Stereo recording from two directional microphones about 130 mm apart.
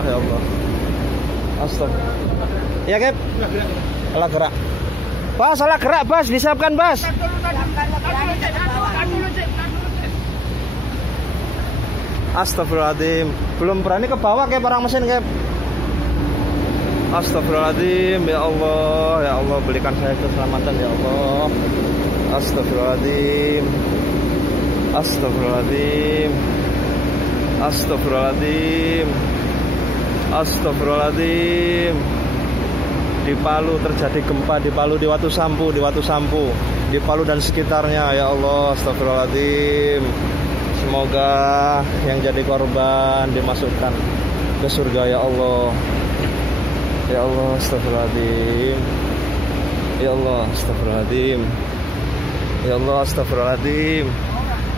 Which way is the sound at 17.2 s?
5° right (ahead or behind).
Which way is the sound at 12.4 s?
15° right (ahead or behind).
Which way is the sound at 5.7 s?
10° right (ahead or behind).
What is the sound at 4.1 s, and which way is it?
A man's voice, 40° right (ahead or behind).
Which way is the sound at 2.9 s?
65° right (ahead or behind).